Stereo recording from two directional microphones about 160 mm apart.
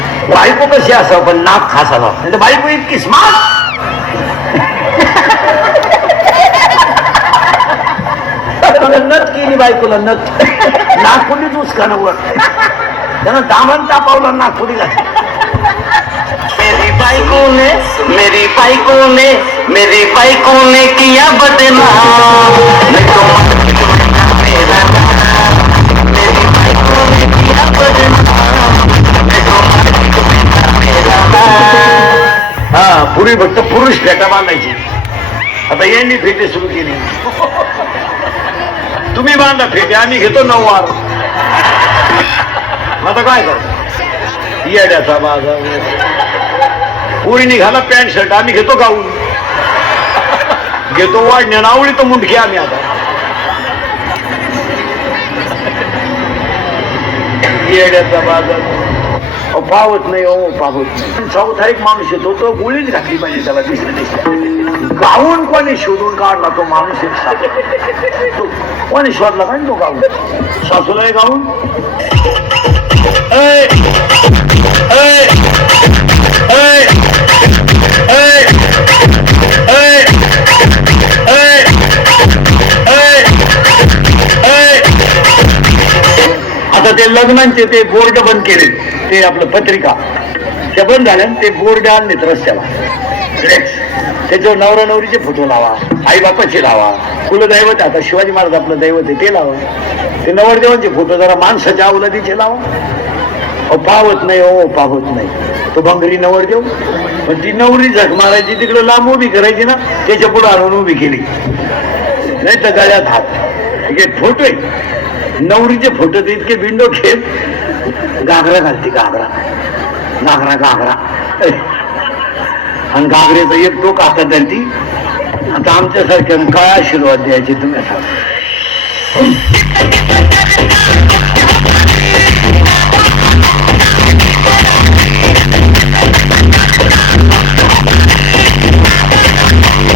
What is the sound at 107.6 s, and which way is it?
A man's voice, 50° left (ahead or behind).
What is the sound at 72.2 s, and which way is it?
Music, 45° left (ahead or behind).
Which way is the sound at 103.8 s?
50° left (ahead or behind).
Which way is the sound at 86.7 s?
50° left (ahead or behind).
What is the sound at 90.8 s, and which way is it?
A man's voice, 55° left (ahead or behind).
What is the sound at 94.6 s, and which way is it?
A man's voice, 50° left (ahead or behind).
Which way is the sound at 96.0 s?
55° left (ahead or behind).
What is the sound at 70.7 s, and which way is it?
A man's voice, 45° left (ahead or behind).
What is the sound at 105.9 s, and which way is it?
A man's voice, 45° left (ahead or behind).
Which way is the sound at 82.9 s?
55° left (ahead or behind).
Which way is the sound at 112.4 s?
55° left (ahead or behind).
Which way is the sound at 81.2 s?
60° left (ahead or behind).